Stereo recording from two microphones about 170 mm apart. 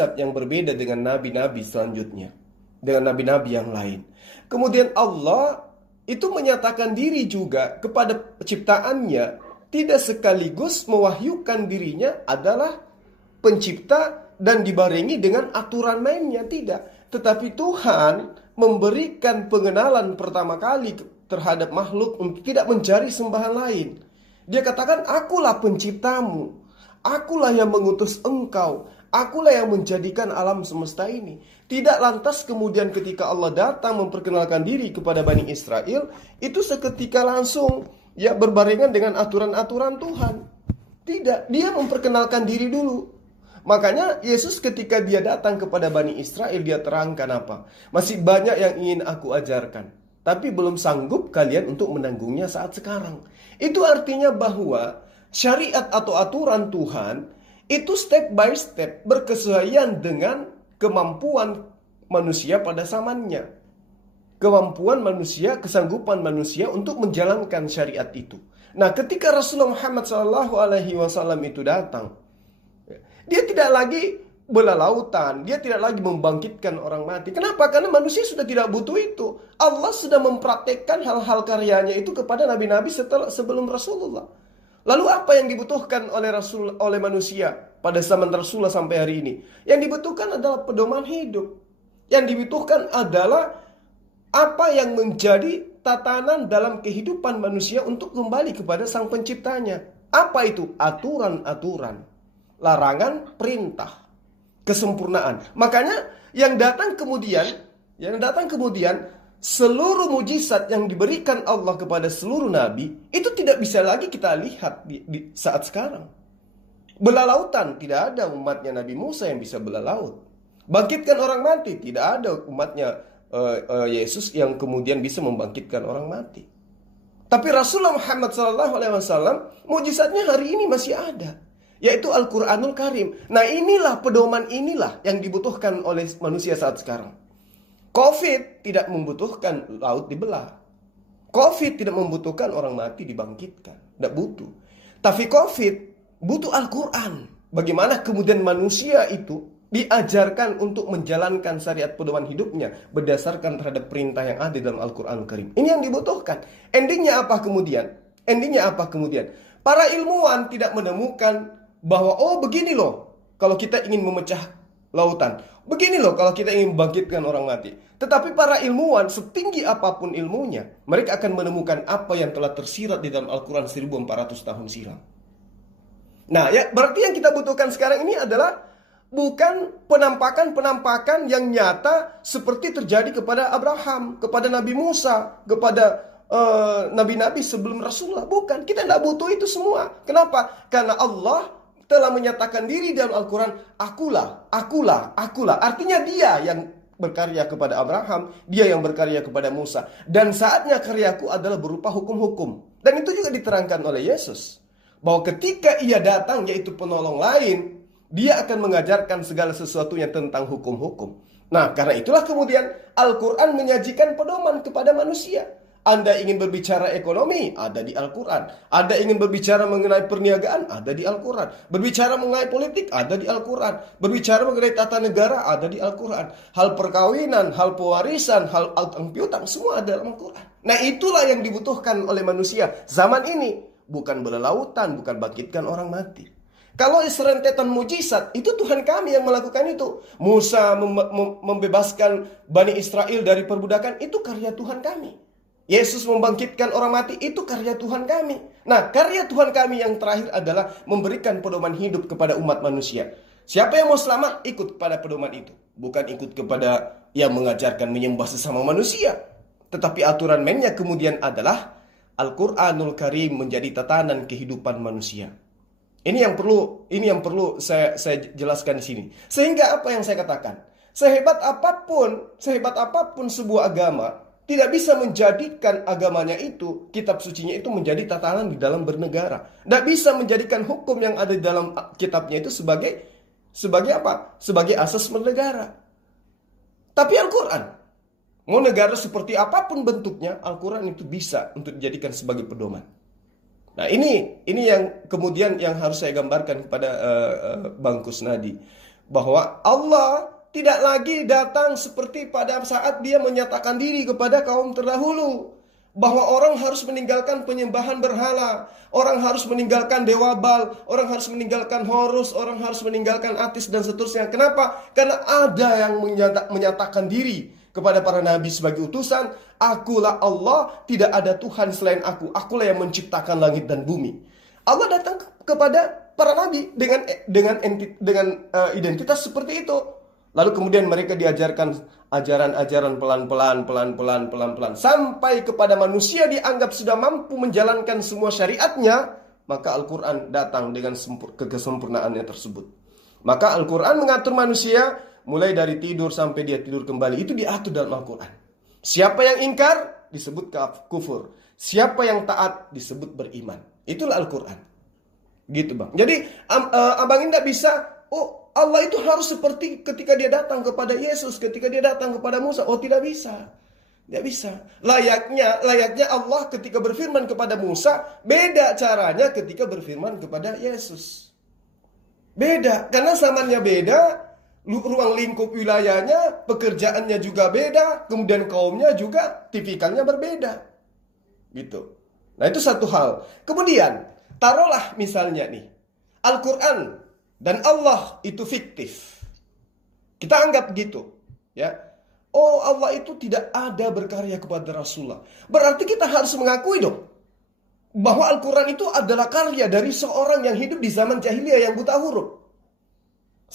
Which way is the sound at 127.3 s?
25° right (ahead or behind).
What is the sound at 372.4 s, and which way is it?
Speech, 40° right (ahead or behind).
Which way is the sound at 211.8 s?
30° right (ahead or behind).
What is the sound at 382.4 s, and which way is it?
Speech, 35° right (ahead or behind).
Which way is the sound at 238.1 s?
35° right (ahead or behind).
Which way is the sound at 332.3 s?
30° right (ahead or behind).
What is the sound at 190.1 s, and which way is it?
Speech, 25° right (ahead or behind).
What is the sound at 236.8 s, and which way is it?
A man's voice, 30° right (ahead or behind).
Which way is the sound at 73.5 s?
25° right (ahead or behind).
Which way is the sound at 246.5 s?
25° right (ahead or behind).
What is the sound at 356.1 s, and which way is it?
Speech, 35° right (ahead or behind).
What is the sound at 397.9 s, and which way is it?
Speech, 40° right (ahead or behind).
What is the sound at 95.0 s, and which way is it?
Speech, 35° right (ahead or behind).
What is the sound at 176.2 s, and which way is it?
Speech, 40° right (ahead or behind).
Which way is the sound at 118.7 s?
30° right (ahead or behind).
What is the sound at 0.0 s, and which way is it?
Speech, 30° right (ahead or behind).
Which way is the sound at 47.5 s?
30° right (ahead or behind).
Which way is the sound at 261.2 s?
35° right (ahead or behind).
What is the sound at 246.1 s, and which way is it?
Speech, 45° right (ahead or behind).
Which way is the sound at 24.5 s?
30° right (ahead or behind).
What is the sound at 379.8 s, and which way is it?
Speech, 35° right (ahead or behind).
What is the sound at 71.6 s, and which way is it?
Speech, 25° right (ahead or behind).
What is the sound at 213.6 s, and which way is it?
A man's voice, 35° right (ahead or behind).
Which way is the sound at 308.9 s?
40° right (ahead or behind).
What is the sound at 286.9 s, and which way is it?
A woman's voice, 30° right (ahead or behind).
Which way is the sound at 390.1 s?
40° right (ahead or behind).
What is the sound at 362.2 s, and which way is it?
Speech, 30° right (ahead or behind).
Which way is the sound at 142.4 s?
30° right (ahead or behind).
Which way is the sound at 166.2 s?
35° right (ahead or behind).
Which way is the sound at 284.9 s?
30° right (ahead or behind).